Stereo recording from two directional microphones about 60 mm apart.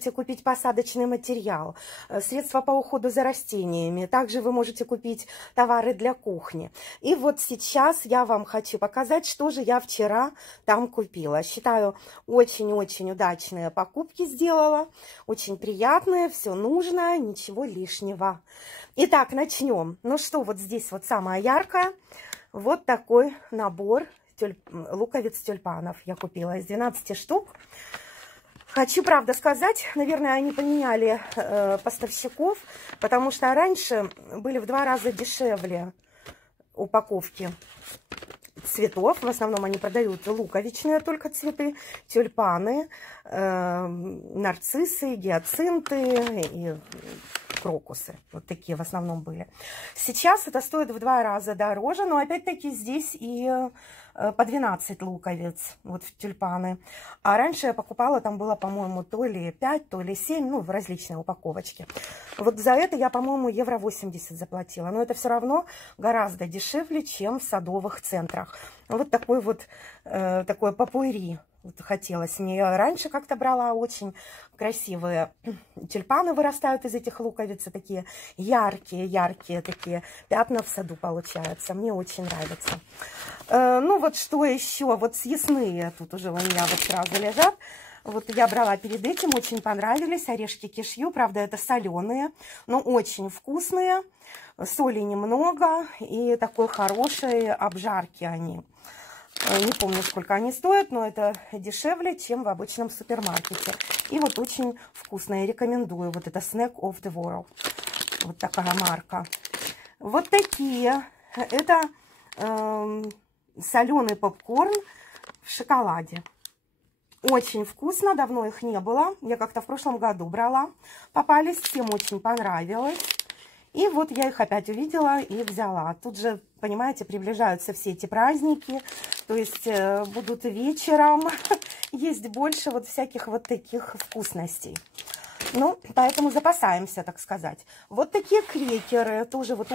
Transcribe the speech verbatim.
купить посадочный материал, средства по уходу за растениями. Также вы можете купить товары для кухни. И вот сейчас я вам хочу показать, что же я вчера там купила. Считаю, очень-очень удачные покупки сделала. Очень приятные, все нужное, ничего лишнего. Итак, начнем. Ну что, вот здесь вот самое яркое. Вот такой набор тюль... луковиц тюльпанов я купила из двенадцати штук. Хочу, правда, сказать, наверное, они поменяли э, поставщиков, потому что раньше были в два раза дешевле упаковки цветов. В основном они продают луковичные только цветы, тюльпаны, э, нарциссы, гиацинты и крокусы. Вот такие в основном были. Сейчас это стоит в два раза дороже, но опять-таки здесь и по двенадцать луковиц, вот в тюльпаны. А раньше я покупала, там было, по-моему, то ли пять, то ли семь, ну, в различной упаковочке. Вот за это я, по-моему, евро восемьдесят заплатила. Но это все равно гораздо дешевле, чем в садовых центрах. Вот такой вот, э, такое попури. Вот хотелось мне. Я раньше как-то брала очень красивые тюльпаны, вырастают из этих луковиц, такие яркие, яркие такие пятна в саду получаются. Мне очень нравится. Э, ну вот что еще? Вот съестные тут уже у меня вот сразу лежат. Вот я брала перед этим, очень понравились орешки кешью. Правда, это соленые, но очень вкусные. Соли немного и такой хорошей обжарки они. Не помню, сколько они стоят, но это дешевле, чем в обычном супермаркете. И вот очень вкусные, рекомендую. Вот это Snack of the World. Вот такая марка. Вот такие. Это э, соленый попкорн в шоколаде. Очень вкусно, давно их не было. Я как-то в прошлом году брала. Попались, всем очень понравилось. И вот я их опять увидела и взяла. Тут же, понимаете, приближаются все эти праздники. То есть э, будут вечером есть больше вот всяких вот таких вкусностей. Ну, поэтому запасаемся, так сказать. Вот такие крекеры. Тоже вот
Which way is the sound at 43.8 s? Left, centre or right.
Left.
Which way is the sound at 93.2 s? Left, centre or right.
Left.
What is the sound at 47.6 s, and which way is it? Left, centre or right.
Speech, left.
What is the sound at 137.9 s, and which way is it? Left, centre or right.
Speech, centre.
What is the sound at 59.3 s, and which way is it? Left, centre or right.
Speech, left.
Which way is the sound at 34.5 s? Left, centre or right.
Left.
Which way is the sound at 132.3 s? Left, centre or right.
Left.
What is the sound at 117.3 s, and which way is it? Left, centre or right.
Speech, left.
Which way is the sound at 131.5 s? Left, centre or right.
Left.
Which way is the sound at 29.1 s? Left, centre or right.
Left.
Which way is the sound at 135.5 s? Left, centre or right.
Left.